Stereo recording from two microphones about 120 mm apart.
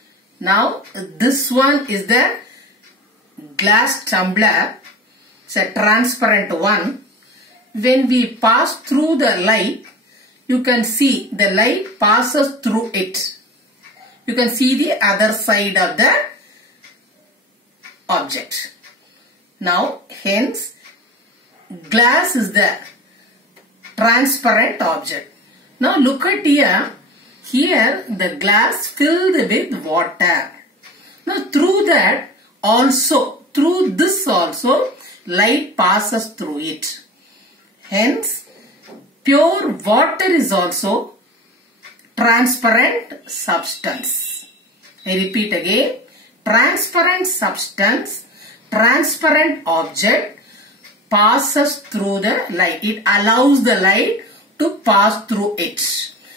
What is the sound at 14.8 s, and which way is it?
Speech, 30° right (ahead or behind).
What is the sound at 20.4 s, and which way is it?
Speech, 30° right (ahead or behind).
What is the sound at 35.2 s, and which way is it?
Speech, 25° right (ahead or behind).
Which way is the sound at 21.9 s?
25° right (ahead or behind).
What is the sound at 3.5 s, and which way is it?
Speech, 25° right (ahead or behind).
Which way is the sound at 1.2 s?
25° right (ahead or behind).